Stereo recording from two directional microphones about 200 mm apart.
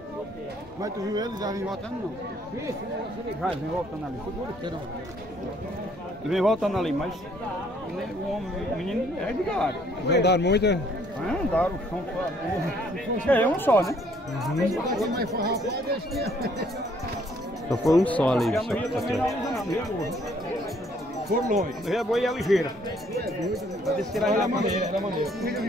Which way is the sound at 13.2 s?
10° left (ahead or behind).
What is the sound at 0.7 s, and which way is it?
Speech, 20° right (ahead or behind).